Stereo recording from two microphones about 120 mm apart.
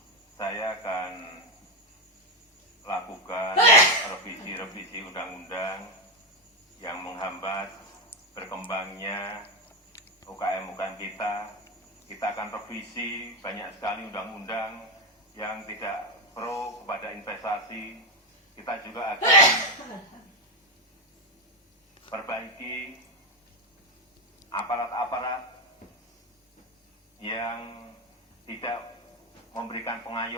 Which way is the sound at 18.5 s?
35° left (ahead or behind).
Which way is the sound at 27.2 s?
40° left (ahead or behind).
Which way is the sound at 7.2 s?
30° left (ahead or behind).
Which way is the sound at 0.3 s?
30° left (ahead or behind).